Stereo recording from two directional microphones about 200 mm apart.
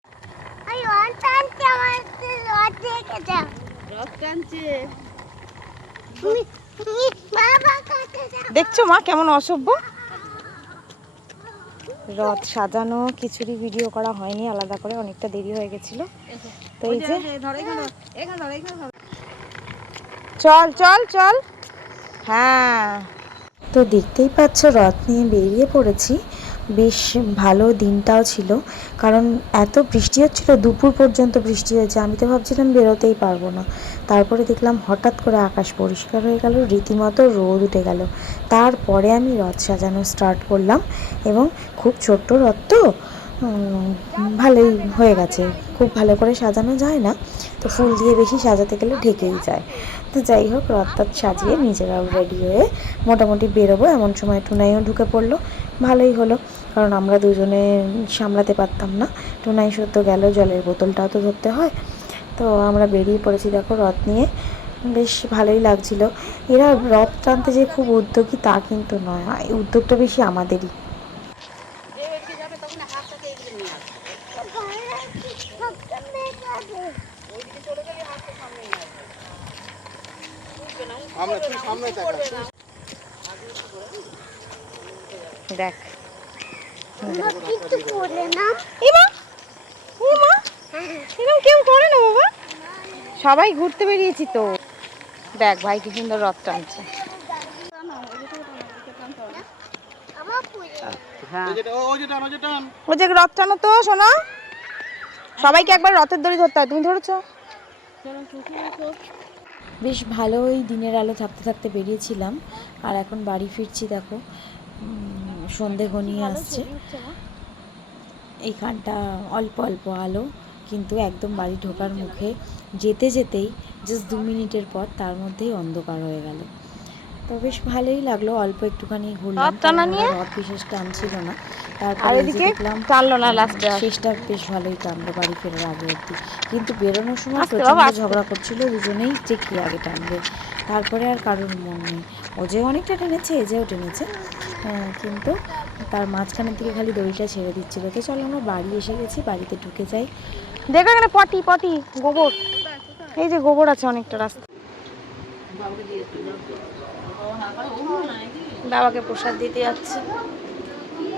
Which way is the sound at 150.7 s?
20° left (ahead or behind).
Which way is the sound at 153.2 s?
10° right (ahead or behind).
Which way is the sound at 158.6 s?
Centre (ahead or behind).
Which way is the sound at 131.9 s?
15° right (ahead or behind).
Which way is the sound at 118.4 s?
25° left (ahead or behind).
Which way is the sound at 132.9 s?
15° right (ahead or behind).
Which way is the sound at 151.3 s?
15° left (ahead or behind).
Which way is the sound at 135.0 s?
5° left (ahead or behind).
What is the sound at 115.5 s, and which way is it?
Speech, 25° left (ahead or behind).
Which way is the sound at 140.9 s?
25° left (ahead or behind).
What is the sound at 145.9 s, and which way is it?
Speech, 20° left (ahead or behind).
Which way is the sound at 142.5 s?
30° left (ahead or behind).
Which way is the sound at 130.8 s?
5° left (ahead or behind).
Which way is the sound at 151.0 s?
5° left (ahead or behind).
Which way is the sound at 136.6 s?
20° left (ahead or behind).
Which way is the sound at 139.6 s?
10° left (ahead or behind).